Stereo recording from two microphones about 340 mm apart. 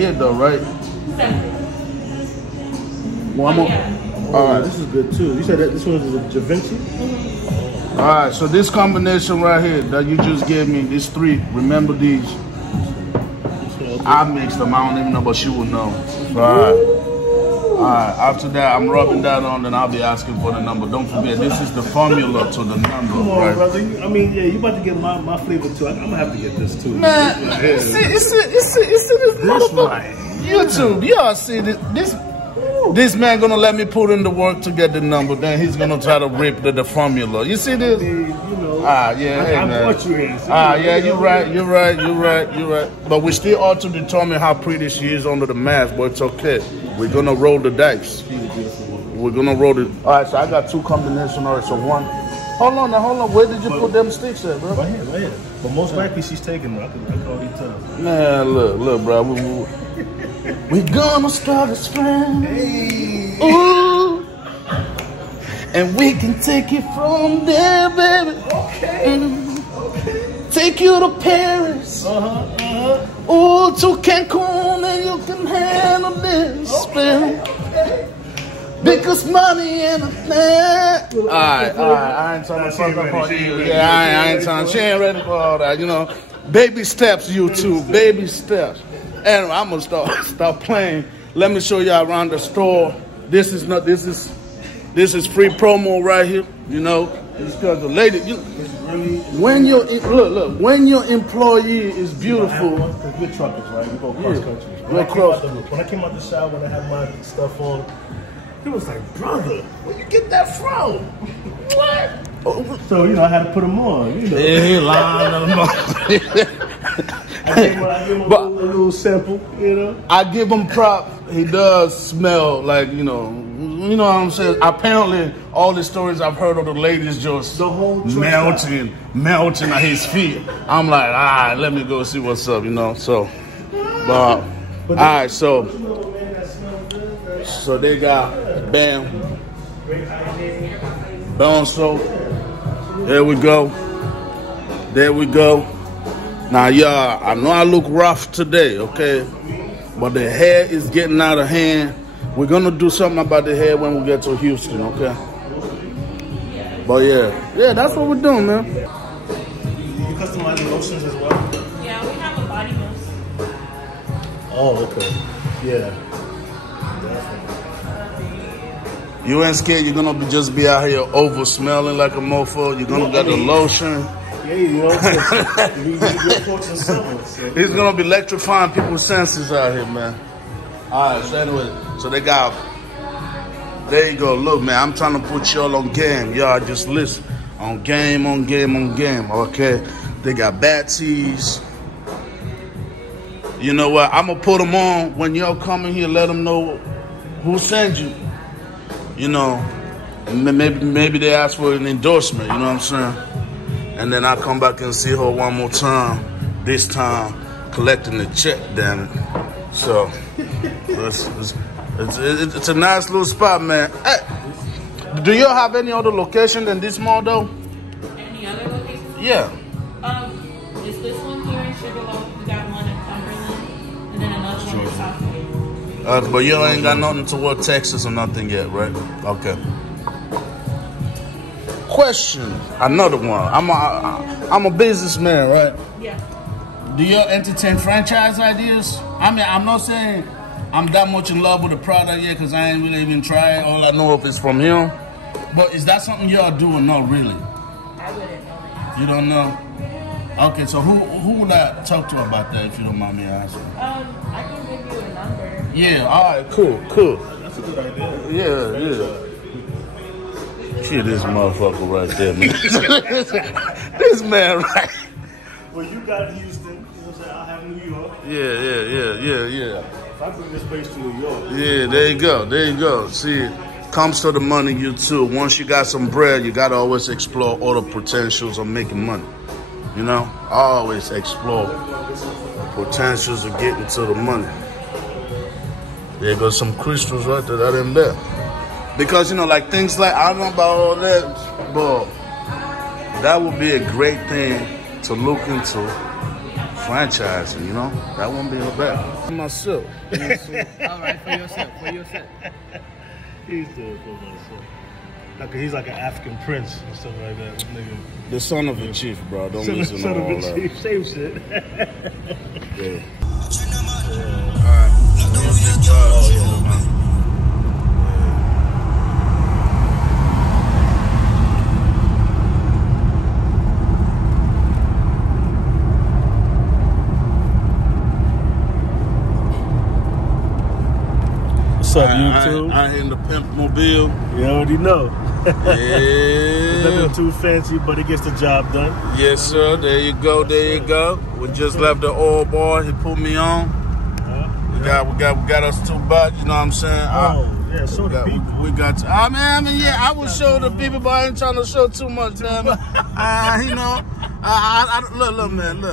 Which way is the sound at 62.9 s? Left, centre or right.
Centre.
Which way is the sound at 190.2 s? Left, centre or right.
Centre.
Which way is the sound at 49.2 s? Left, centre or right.
Centre.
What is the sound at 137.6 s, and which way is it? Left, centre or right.
A man's voice, centre.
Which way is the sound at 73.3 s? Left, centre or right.
Centre.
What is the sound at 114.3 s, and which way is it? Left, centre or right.
A man's voice, centre.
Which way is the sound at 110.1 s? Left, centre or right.
Left.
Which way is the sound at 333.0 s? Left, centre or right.
Centre.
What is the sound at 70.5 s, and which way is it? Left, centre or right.
A man's voice, centre.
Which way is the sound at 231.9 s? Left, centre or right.
Centre.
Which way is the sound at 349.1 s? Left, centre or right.
Centre.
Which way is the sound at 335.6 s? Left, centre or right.
Centre.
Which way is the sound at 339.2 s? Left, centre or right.
Centre.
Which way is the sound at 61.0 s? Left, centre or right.
Centre.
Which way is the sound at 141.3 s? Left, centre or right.
Centre.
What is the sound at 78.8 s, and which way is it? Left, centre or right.
A man's voice, centre.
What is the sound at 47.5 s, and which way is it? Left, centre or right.
A man's voice, centre.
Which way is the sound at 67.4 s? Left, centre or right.
Centre.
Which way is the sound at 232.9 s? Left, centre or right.
Centre.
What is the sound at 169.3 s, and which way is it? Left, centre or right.
A man's voice, centre.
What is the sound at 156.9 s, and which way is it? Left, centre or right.
Speech, centre.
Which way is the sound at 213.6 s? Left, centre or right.
Centre.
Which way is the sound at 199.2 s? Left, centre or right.
Centre.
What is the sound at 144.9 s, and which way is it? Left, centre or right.
A man's voice, centre.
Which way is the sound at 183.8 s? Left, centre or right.
Centre.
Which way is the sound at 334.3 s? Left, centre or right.
Centre.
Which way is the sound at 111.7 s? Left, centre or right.
Centre.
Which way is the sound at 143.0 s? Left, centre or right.
Centre.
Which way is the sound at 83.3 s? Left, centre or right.
Centre.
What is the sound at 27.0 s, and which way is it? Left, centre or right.
A man's voice, centre.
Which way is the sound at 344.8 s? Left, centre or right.
Centre.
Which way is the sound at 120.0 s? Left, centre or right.
Centre.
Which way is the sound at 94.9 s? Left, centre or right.
Centre.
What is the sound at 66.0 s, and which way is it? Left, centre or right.
Music, centre.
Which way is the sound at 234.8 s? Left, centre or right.
Right.